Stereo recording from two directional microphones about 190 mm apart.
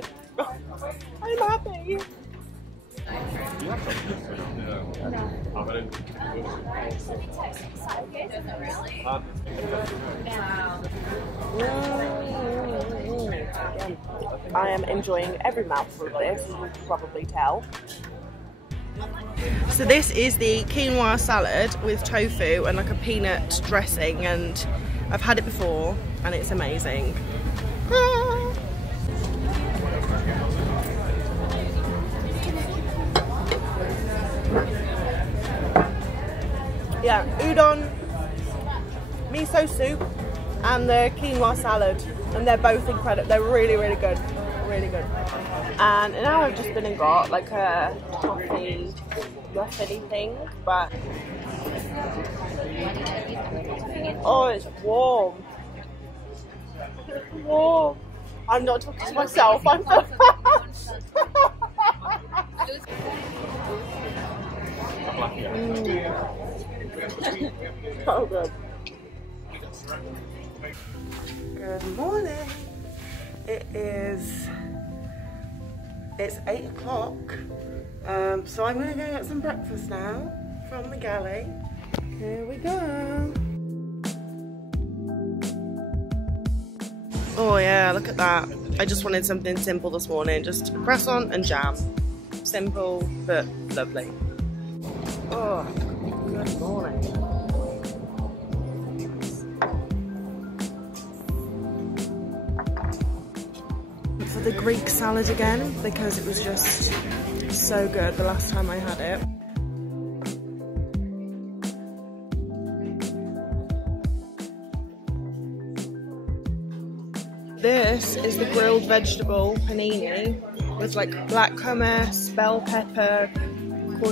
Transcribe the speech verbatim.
I'm happy. You have some pizza, yeah. No. Oh, but it, so we text inside, okay? Does it really? Um, wow. Mm-hmm. I am enjoying every mouthful of this, you can probably tell. So this is the quinoa salad with tofu and like a peanut dressing, and I've had it before and it's amazing. Ah. Yeah, udon, miso soup and the quinoa salad, and they're both incredible. They're really, really good, really good. And now I've just been and got like a toffee muffin-y thing, but oh, it's warm. It's warm. I'm not talking to myself. I'm so mm. So good. Good morning. It is. It's eight o'clock. Um, so I'm gonna go get some breakfast now from the galley. Here we go. Oh yeah, look at that. I just wanted something simple this morning. Just croissant and jam. Simple but lovely. Oh, good morning. For the Greek salad again, because it was just so good the last time I had it. This is the grilled vegetable panini with like black hummus, bell pepper,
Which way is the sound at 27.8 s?
5° left (ahead or behind).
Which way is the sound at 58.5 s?
15° left (ahead or behind).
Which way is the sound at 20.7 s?
Centre (ahead or behind).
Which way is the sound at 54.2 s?
5° left (ahead or behind).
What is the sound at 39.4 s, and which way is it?
Speech, centre (ahead or behind).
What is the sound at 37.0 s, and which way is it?
Speech, 5° left (ahead or behind).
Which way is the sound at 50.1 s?
5° left (ahead or behind).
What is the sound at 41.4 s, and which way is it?
Speech, centre (ahead or behind).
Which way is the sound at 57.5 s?
5° left (ahead or behind).